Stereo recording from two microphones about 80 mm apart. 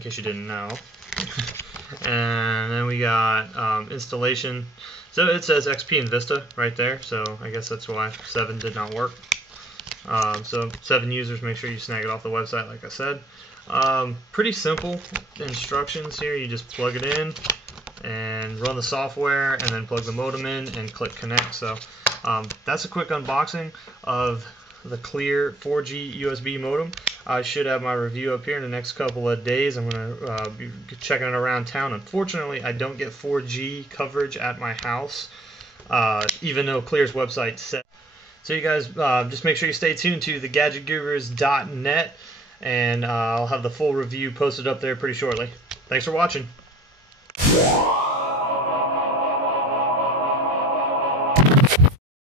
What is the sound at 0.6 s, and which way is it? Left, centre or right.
Speech, centre.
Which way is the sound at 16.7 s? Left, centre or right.
Centre.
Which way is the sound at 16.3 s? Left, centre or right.
Centre.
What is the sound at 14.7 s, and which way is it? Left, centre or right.
Speech, centre.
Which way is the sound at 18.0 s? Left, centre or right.
Centre.